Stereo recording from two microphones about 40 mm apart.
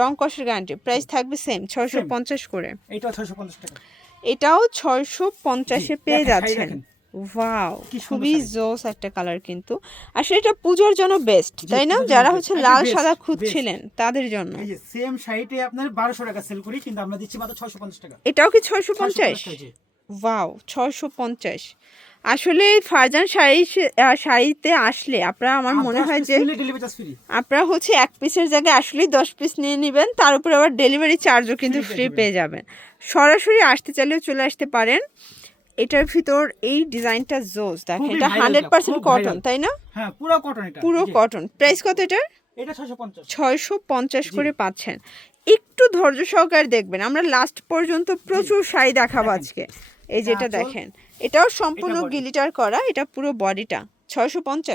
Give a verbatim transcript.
রং কষের guarantee. Price থাকবে same ছয়শো পঞ্চাশ করে। এটাও ছয়শো পঞ্চাশ টাকা, এটাও ছয়শো পঞ্চাশে পেয়ে যাচ্ছেন। ওয়াও, খুবই জোস একটা কালার কিন্তু। আসলে এটা পূজোর জন্য বেস্ট, তাই না? যারা হচ্ছে লাল সাদা খুঁজছিলেন তাদের জন্য। এই যে সেম শাড়িতে আপনার বারোশো টাকা সেল করি, কিন্তু আমরা দিচ্ছি মাত্র ছয়শো পঞ্চাশ টাকা। এটাও কি ছয়শো পঞ্চাশ? ওয়াও, ছয়শো পঞ্চাশ। আসলে ফারজান শাড়ি শাড়িতে আসলে আপনারা, আমার মনে হয় যে আপনারা হচ্ছে এক পিসের জায়গায় আসলেই দশ পিস নিয়ে নেবেন, তার উপরে আবার ডেলিভারি চার্জও কিন্তু ফ্রি পেয়ে যাবেন। সরাসরি আসতে চাইলেও চলে আসতে পারেন। এটার ভিতর এই ডিজাইনটা জোস, দেখেন এটা হান্ড্রেড পার্সেন্ট কটন, তাই না? হ্যাঁ, পুরো কটন, এটা পুরো কটন। প্রাইস কত এটার? এটা ছয়শো পঞ্চাশ, ছয়শো পঞ্চাশ করে পাচ্ছেন। একটু ধৈর্য সহকারে দেখবেন, আমরা লাস্ট পর্যন্ত প্রচুর শাড়ি দেখাবো আজকে। এই যেটা দেখেন, এটাও সম্পূর্ণ গিলিটার করা, এটা পুরো বডিটা ছয়শো পঞ্চাশ।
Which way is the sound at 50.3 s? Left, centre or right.
Left.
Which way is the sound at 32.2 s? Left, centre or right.
Left.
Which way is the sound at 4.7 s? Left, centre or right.
Left.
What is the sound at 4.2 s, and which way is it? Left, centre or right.
Speech, centre.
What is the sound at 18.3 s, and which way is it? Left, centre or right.
Speech, left.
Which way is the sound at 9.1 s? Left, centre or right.
Left.